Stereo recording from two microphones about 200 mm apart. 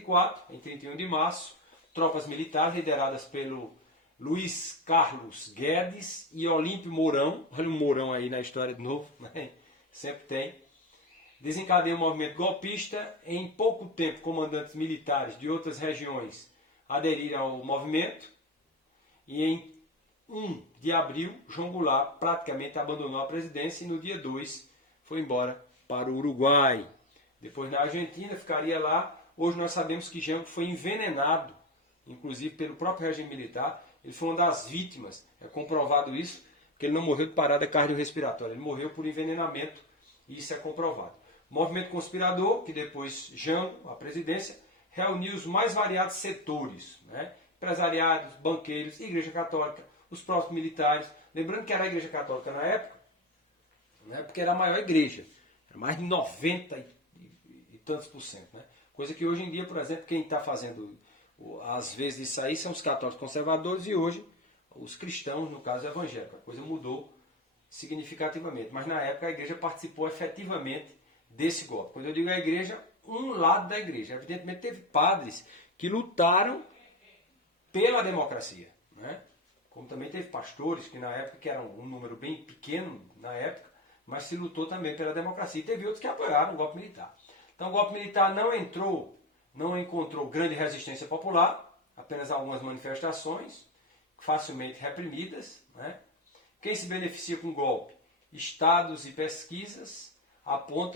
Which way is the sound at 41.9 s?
45° left (ahead or behind).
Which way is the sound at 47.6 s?
45° left (ahead or behind).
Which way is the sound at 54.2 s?
45° left (ahead or behind).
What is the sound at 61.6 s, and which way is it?
Speech, 40° left (ahead or behind).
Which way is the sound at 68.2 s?
40° left (ahead or behind).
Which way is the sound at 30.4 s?
40° left (ahead or behind).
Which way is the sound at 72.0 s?
45° left (ahead or behind).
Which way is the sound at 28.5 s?
45° left (ahead or behind).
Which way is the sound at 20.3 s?
40° left (ahead or behind).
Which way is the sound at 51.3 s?
45° left (ahead or behind).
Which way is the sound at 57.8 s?
40° left (ahead or behind).